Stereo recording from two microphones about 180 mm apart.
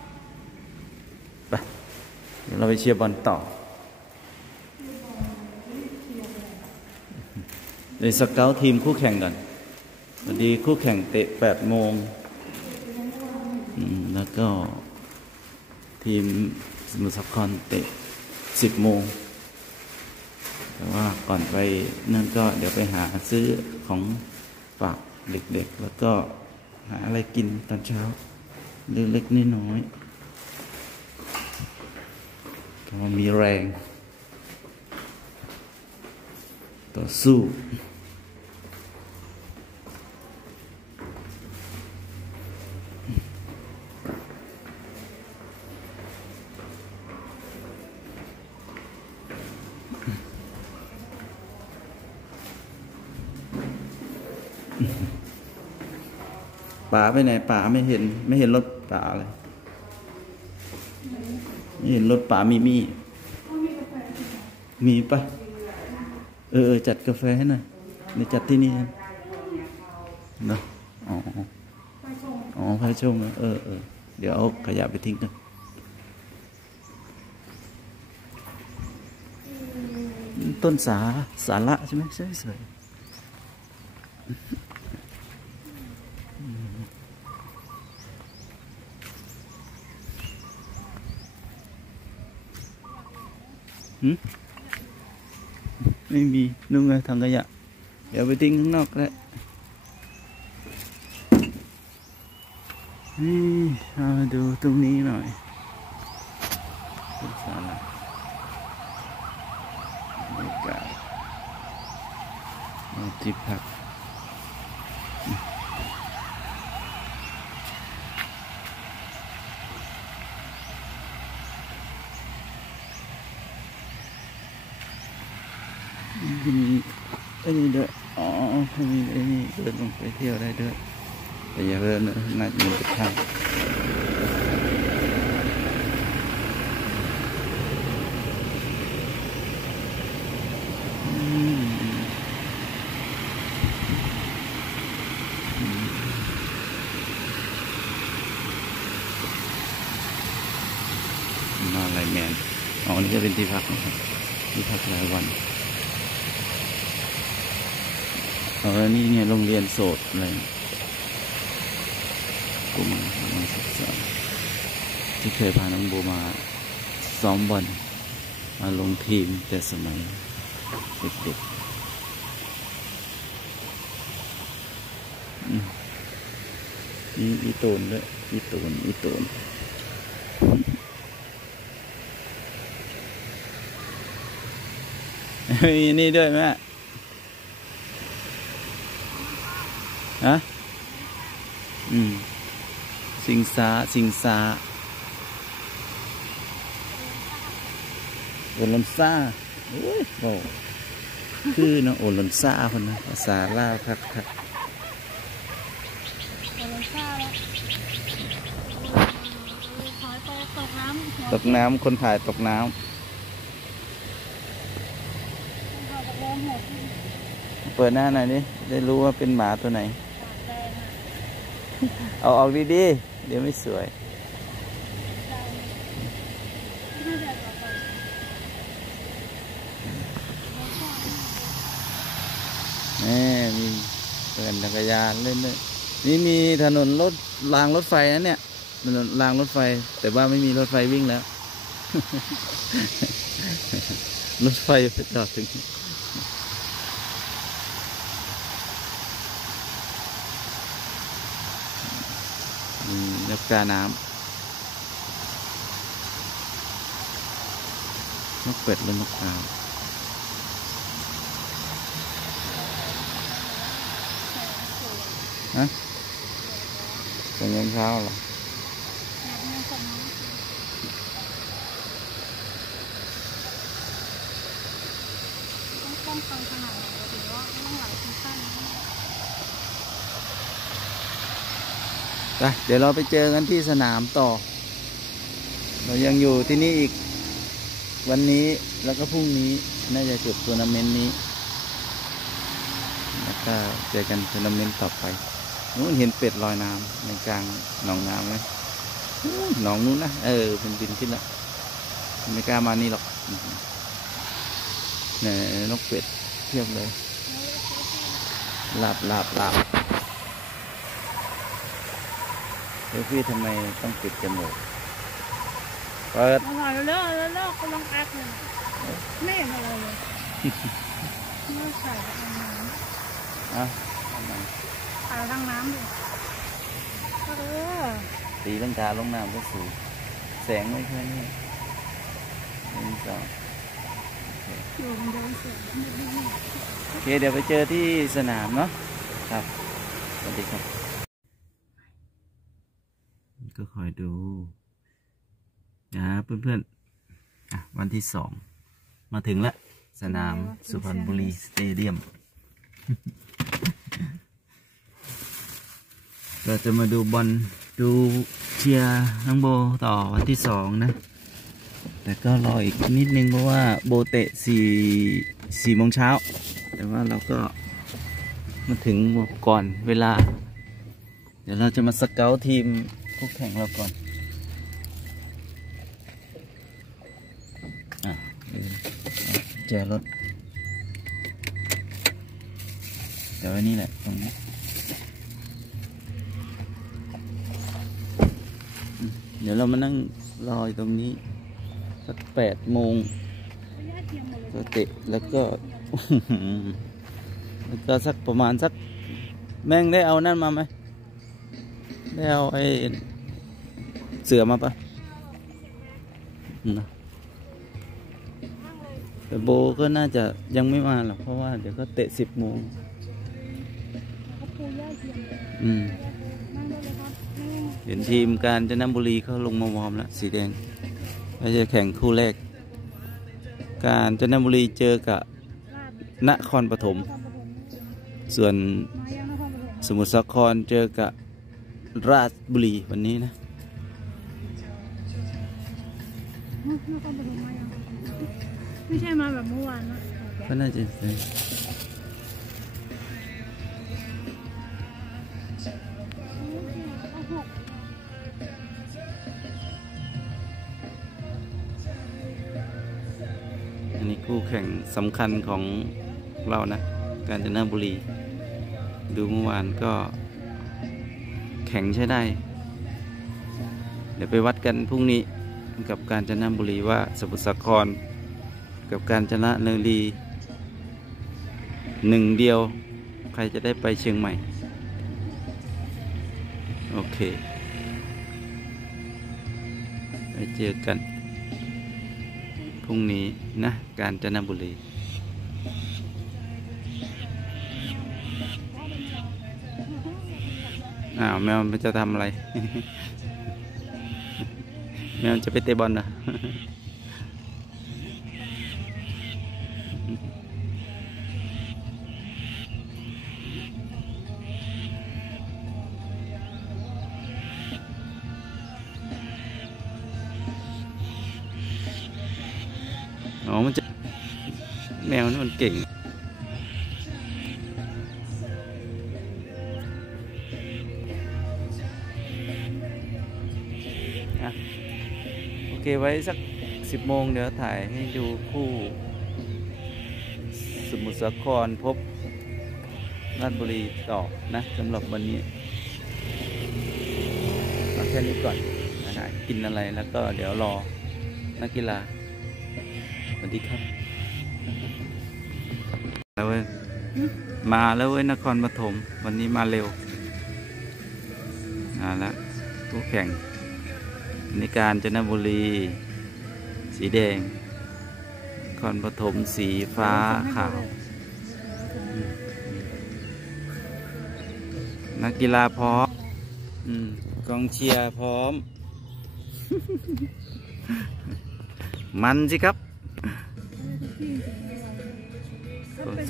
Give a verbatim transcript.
ไปเราไปเชียร์บอลต่อในสเกาต์ทีมคู่แข่งกันวันนี้คู่แข่งเตะแปดโมงแล้วก็ทีมสมุทรสาครเตะสิบโมงแต่ว่าก่อนไปนั่นก็เดี๋ยวไปหาซื้อของฝากเด็กๆแล้วก็หาอะไรกินตอนเช้าเล็กๆน้อยๆก็มีแรงต่อสู้ป๋าไปไหนป๋าไม่เห็นไม่เห็นรถป๋าเลยไม่เห็นรถป๋ามีมีมีปะเออจัดกาแฟให้หน่อยเดี๋ยวจัดที่นี่นะอ๋ออ๋อพายชงเออเออเดี๋ยวเอาขยะไปทิ้งกันต้นสาสาระใช่ไหมใช่สวยไม่มีนุ่งไงถังขยะเดี๋ยวไปทิ้งข้างนอกเลยนี่เอาดูตรงนี้หน่อยเป็นศาลาบรรยากาศที่พักมีไอ้นี่ด้วยอ๋อเขามีไอ้นี่เดินลงไปเที่ยวได้ด้วยแต่อย่าเดินนะน่าจะมีทางมาอะไรแมนอ๋อนี่ก็เป็นที่พักนะครับที่พักรายวันเออนี่เนี่ยโรงเรียนโสดอะไรกลุ่มนักศึกษาที่เคยพาน้องโบมาซ้อมบอล มาลงทีมแต่สมัยเด็กๆนี่อีโตนด้วยอีโตนอีโตนมีนี่ด้วยแม่ฮะอืมสิงสาสิงสาโอลอนซ่าโอ้ยโอ้คือนะโอลอนซ่าคนนะภาษาลาวครับครับโอลอนซ่าแล้วตกน้ำคนถ่ายตกน้ำเปิดหน้าหน่อยนี่ได้รู้ว่าเป็นหมาตัวไหนเอาออกดีๆเดี๋ยวไม่สวยนี่มีเปิดจักรยานเล่นด้วยนี่มีถนนรถรางรถไฟนะเนี่ยถนนรางรถไฟแต่ว่าไม่มีรถไฟวิ่งแล้ว รถไฟไปจอดถึงนักกาน้ำนกเป็ดหรือนกกาฮะเป็นยังเช้าหรอต้องฟังขนาดไหนหรือว่าต้องหลายซีซั่นเดี๋ยวเราไปเจอกันที่สนามต่อเรายังอยู่ที่นี่อีกวันนี้แล้วก็พรุ่งนี้น่าจะจบทัวร์นาเมนต์นี้แล้วก็เจอกันทัวร์นาเมนต์ต่อไปนู้นเห็นเป็ดลอยน้ำในกลางหนองน้ำไหมหนองนู้นนะเออเป็นดินขึ้นละไม่กล้ามานี่หรอก เนี่ยนกเป็ดเทียบเลยหลับหลับหลับเฮ้ยพี่ทำไมต้องปิดจมูกเปิดมาหน่อยเลิกเลิกกำลังแอคเลยไม่เห็นอะไรเลยไม่ใส่ทางน้ำอ่ะทำไมใส่ทางน้ำดิเออตีลังกาลงน้ำก็สูงแสงไม่ค่อยนี่นี่ต่อโอเคเดี๋ยวไปเจอที่สนามเนาะครับสวัสดีครับก็คอยดูนะเพื่อนๆอ่ะวันที่สองมาถึงแล้วสนามสุพรรณบุรีสเตเดียมเราจะมาดูบอลดูเชียร์น้องโบต่อวันที่สองนะแต่ก็รออีกนิดนึงเพราะว่าโบเตะสี่สี่โมงเช้าแต่ว่าเราก็มาถึงก่อนเวลาเดี๋ยวเราจะมาสเกาต์ทีมคู่แข่งเราก่อนอ่ะแจรถแต่ว่านี่แหละตรงนี้เดี๋ยวเรามานั่งรอตรงนี้สักแปดโมงก็เตะแล้วก็แล้วก็สักประมาณสักแม่งได้เอานั่นมาไหมได้เอาไอ้เสือมาปะนะแต่โบก็น่าจะยังไม่มาหรอกเพราะว่าเดี๋ยวก็เตะสิบโมงอืมเห็นทีมกาญจนบุรีเขาลงมาวอร์มแล้วสีแดงเราจะแข่งคู่แรกกาญจนบุรีเจอกับนครปฐมส่วนสมุทรสาครเจอกับราชบุรีวันนี้นะไม่ใช่มาแบบเมื่อวานนะก็น่าจะใช่อันนี้คู่แข่งสำคัญของเรานะกาญจนบุรีดูเมื่อวานก็แข็งใช้ได้เดี๋ยวไปวัดกันพรุ่งนี้กับกาญจนบุรีว่าสมุทรสาครกับกาญจนบุรีหนึ่งเดียวใครจะได้ไปเชียงใหม่โอเคไปเจอกันพรุ่งนี้นะกาญจนบุรีอ้าวแมวมันจะทำอะไรแมวจะไปเตะบอลนะอ๋อมันจะแมวนี่มันเก่งโอเคไว้สักสิบโมงเดี๋ยวถ่ายให้ดูคู่สมุทรสาครพบราชบุรีต่อนะสำหรับวันนี้เอาแค่นี้ก่อนนะกินอะไรแล้วก็เดี๋ยวรอนักกีฬาสวัสดีครับแล้วเว้ยมาแล้วเว้ยนครปฐมวันนี้มาเร็วมาแล้วคู่แข่งในกาญจนบุรีสีแดงนครปฐมสีฟ้าขาวนักกีฬาพร้อมกองเชียร์พร้อมมันสิครับ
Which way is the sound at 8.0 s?
30° left (ahead or behind).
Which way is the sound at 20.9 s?
35° left (ahead or behind).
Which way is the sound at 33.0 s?
55° left (ahead or behind).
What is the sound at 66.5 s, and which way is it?
A man's voice, 45° left (ahead or behind).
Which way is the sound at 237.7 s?
40° left (ahead or behind).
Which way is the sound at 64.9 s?
45° left (ahead or behind).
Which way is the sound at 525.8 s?
Centre (ahead or behind).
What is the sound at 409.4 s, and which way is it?
Speech, 35° left (ahead or behind).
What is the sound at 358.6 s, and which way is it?
Speech, centre (ahead or behind).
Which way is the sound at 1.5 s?
10° left (ahead or behind).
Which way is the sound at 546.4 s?
Centre (ahead or behind).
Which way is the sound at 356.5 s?
15° left (ahead or behind).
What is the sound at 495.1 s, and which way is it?
Speech, 5° right (ahead or behind).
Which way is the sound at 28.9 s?
45° left (ahead or behind).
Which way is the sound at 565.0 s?
Centre (ahead or behind).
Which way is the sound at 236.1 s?
25° left (ahead or behind).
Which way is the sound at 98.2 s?
50° left (ahead or behind).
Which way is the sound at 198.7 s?
50° left (ahead or behind).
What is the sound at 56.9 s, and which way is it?
A man's voice, 50° left (ahead or behind).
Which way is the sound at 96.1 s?
5° left (ahead or behind).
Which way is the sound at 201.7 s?
45° left (ahead or behind).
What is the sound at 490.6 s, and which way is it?
Speech, 5° right (ahead or behind).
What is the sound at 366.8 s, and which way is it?
Speech, 5° left (ahead or behind).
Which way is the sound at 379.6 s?
50° left (ahead or behind).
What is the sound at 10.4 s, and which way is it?
Speech, 30° left (ahead or behind).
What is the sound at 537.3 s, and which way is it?
Motorcycle, 40° left (ahead or behind).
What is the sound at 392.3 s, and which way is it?
Speech, 35° left (ahead or behind).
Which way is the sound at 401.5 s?
70° left (ahead or behind).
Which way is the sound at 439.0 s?
5° left (ahead or behind).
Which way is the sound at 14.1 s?
35° left (ahead or behind).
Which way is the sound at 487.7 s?
Centre (ahead or behind).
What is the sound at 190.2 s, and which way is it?
Speech, 30° left (ahead or behind).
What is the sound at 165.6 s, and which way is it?
Speech, 60° left (ahead or behind).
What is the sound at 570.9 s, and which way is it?
Speech, centre (ahead or behind).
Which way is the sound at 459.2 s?
Centre (ahead or behind).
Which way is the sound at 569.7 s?
20° left (ahead or behind).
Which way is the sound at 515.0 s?
Centre (ahead or behind).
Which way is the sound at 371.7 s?
45° left (ahead or behind).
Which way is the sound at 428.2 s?
45° left (ahead or behind).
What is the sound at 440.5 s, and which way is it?
Speech, 45° left (ahead or behind).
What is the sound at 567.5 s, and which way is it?
Speech, 30° left (ahead or behind).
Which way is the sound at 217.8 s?
10° left (ahead or behind).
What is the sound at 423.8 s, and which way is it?
Speech, 30° left (ahead or behind).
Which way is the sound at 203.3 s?
70° left (ahead or behind).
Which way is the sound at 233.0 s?
25° left (ahead or behind).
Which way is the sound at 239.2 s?
50° left (ahead or behind).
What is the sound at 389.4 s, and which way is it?
Speech, 25° left (ahead or behind).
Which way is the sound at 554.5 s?
Centre (ahead or behind).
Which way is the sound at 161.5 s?
55° left (ahead or behind).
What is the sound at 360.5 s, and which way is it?
Speech, 15° left (ahead or behind).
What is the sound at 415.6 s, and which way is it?
Speech, 20° left (ahead or behind).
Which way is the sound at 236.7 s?
50° left (ahead or behind).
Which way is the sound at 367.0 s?
15° right (ahead or behind).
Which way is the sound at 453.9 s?
10° right (ahead or behind).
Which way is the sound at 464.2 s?
5° left (ahead or behind).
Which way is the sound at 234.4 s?
30° left (ahead or behind).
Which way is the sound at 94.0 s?
35° left (ahead or behind).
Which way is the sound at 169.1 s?
35° left (ahead or behind).